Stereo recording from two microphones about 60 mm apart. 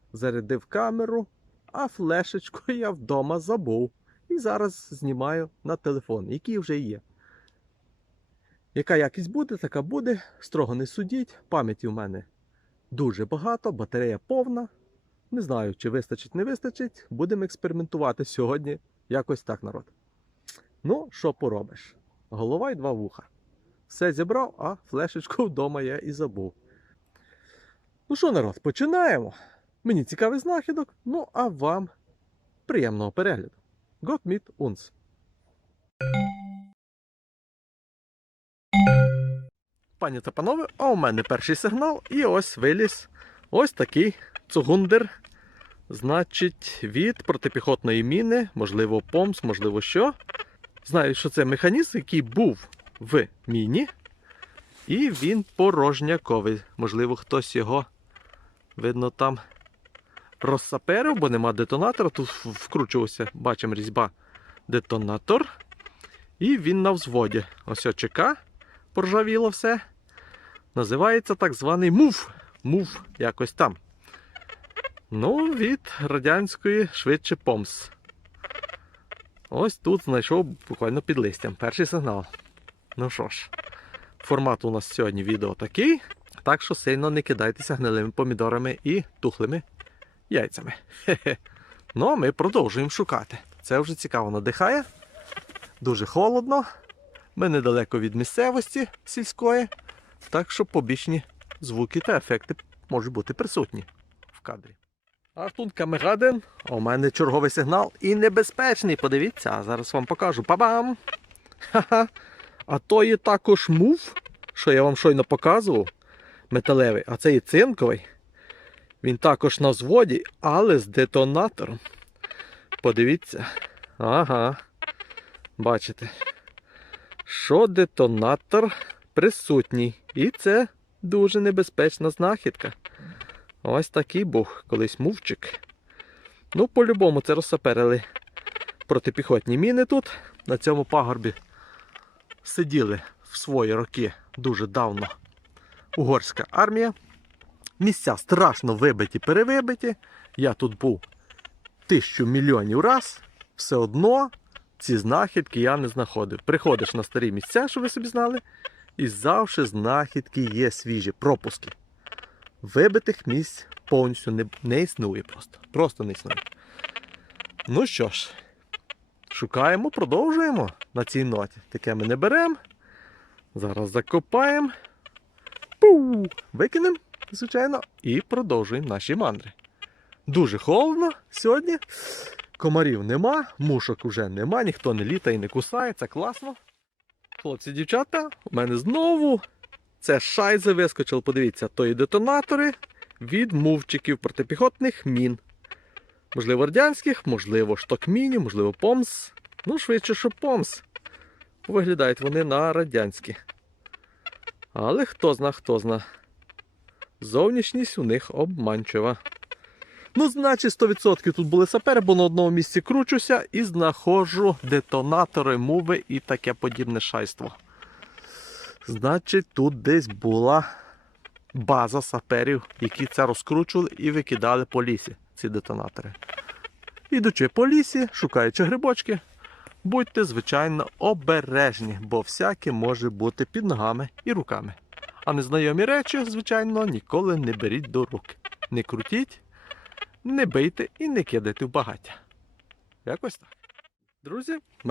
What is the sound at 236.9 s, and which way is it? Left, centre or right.
Speech, right.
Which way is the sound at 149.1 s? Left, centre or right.
Right.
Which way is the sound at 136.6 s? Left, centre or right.
Right.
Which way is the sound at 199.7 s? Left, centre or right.
Right.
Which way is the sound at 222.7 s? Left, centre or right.
Left.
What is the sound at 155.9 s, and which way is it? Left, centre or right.
Speech, right.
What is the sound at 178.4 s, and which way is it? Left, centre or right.
Speech, right.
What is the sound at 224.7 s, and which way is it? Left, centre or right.
Speech, right.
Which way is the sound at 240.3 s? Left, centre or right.
Right.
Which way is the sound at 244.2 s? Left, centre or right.
Right.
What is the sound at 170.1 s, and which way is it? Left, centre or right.
Speech, right.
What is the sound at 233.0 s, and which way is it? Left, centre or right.
Speech, right.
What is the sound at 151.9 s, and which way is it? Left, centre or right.
Speech, right.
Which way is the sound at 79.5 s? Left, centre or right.
Right.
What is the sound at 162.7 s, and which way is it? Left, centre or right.
Speech, right.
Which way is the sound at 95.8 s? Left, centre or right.
Right.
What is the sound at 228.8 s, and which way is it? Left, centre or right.
Speech, right.